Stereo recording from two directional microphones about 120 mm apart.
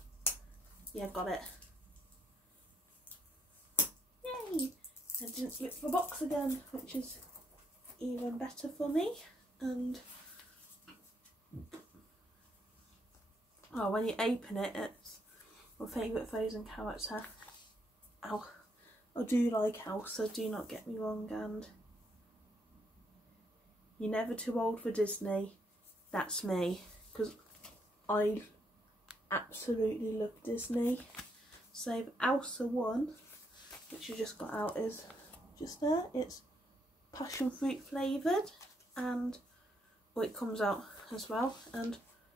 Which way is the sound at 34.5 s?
15° left (ahead or behind).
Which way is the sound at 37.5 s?
5° left (ahead or behind).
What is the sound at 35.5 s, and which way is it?
Speech, 30° left (ahead or behind).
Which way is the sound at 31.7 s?
5° left (ahead or behind).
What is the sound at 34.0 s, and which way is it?
Speech, 5° left (ahead or behind).